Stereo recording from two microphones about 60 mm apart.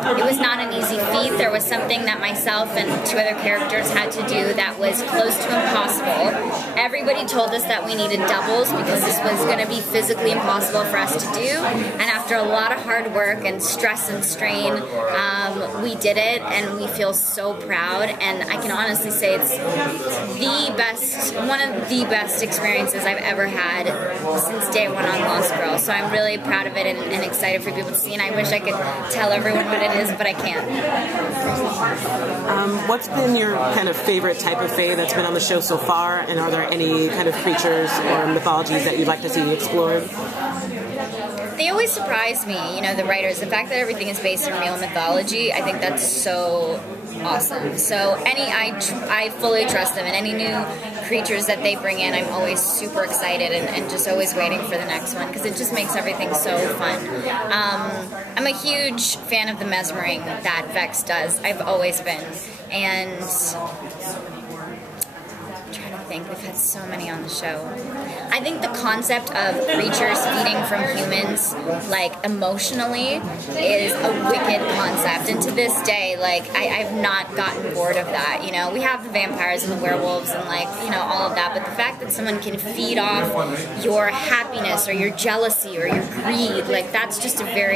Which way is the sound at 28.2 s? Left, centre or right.
Centre.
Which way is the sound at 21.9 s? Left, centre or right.
Centre.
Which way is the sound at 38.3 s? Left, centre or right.
Right.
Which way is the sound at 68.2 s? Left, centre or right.
Centre.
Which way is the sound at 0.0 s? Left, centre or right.
Centre.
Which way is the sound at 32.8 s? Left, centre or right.
Right.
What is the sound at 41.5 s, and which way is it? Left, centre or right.
A woman's voice, centre.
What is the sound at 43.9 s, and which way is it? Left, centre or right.
A woman's voice, centre.